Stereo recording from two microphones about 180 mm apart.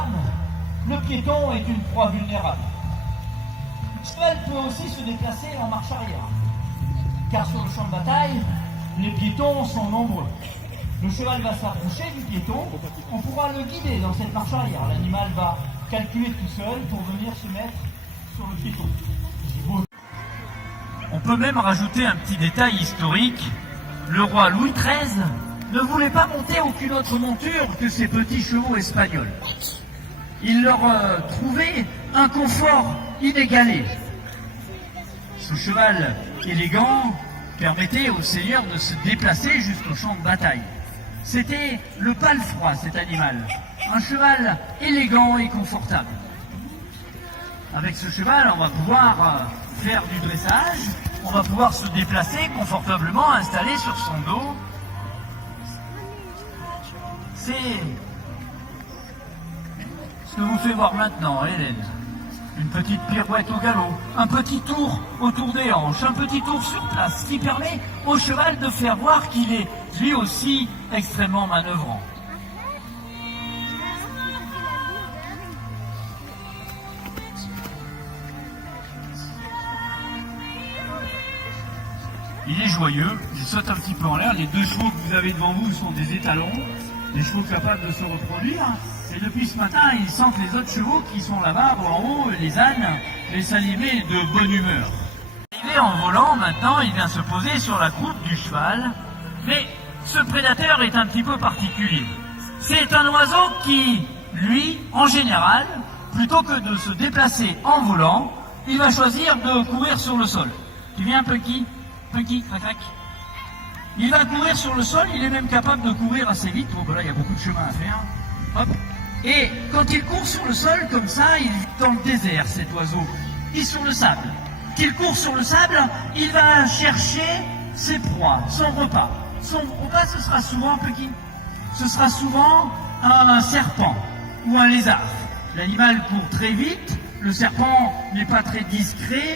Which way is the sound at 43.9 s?
55° left (ahead or behind).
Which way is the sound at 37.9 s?
45° left (ahead or behind).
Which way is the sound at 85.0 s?
60° left (ahead or behind).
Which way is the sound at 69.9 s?
30° left (ahead or behind).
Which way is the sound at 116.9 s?
45° left (ahead or behind).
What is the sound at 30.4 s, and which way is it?
A man's voice, 60° left (ahead or behind).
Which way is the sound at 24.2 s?
5° left (ahead or behind).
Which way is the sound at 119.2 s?
60° left (ahead or behind).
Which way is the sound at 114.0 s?
30° left (ahead or behind).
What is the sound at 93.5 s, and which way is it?
Speech, 40° left (ahead or behind).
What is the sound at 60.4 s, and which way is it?
A man's voice, 25° left (ahead or behind).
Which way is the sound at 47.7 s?
60° left (ahead or behind).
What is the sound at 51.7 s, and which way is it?
Speech, 15° left (ahead or behind).